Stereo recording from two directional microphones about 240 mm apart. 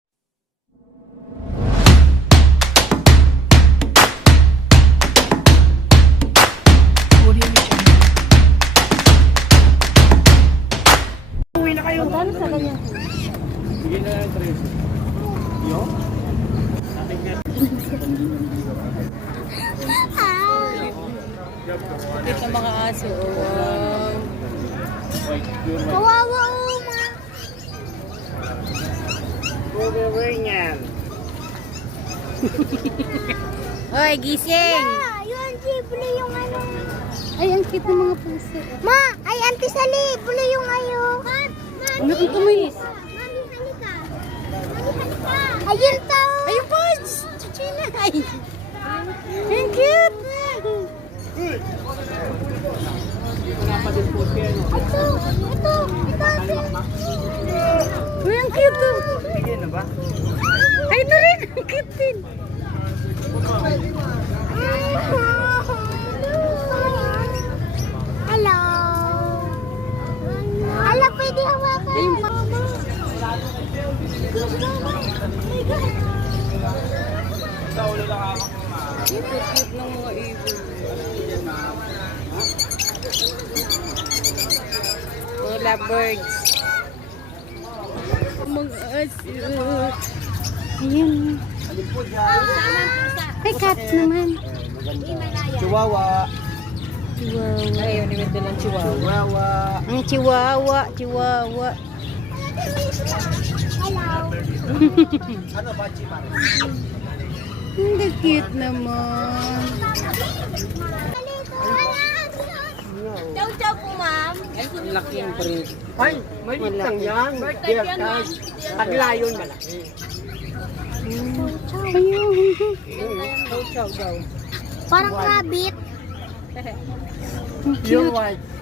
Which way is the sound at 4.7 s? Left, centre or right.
Centre.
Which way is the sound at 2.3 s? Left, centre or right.
Centre.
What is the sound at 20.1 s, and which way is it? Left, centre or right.
Child singing, left.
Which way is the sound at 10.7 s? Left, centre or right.
Centre.